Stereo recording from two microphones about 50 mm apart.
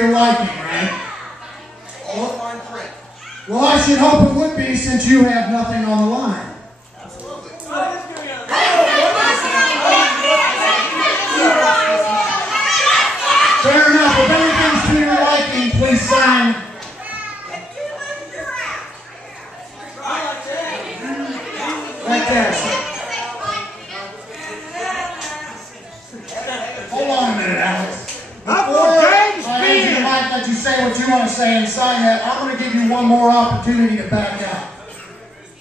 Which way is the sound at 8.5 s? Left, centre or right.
Centre.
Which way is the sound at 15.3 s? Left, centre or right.
Centre.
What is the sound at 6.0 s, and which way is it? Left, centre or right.
Speech, right.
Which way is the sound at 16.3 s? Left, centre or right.
Centre.